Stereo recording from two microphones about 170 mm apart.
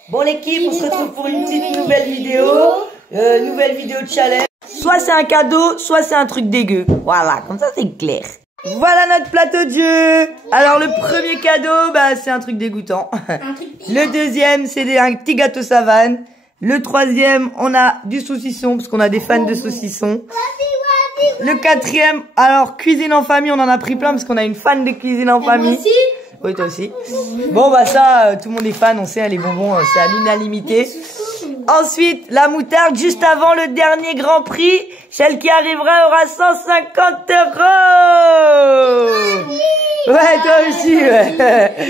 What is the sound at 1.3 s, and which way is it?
A man's voice, 15° right (ahead or behind).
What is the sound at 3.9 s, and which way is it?
A woman's voice, 20° left (ahead or behind).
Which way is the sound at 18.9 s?
5° right (ahead or behind).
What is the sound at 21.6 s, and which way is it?
Speech, centre (ahead or behind).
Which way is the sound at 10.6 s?
Centre (ahead or behind).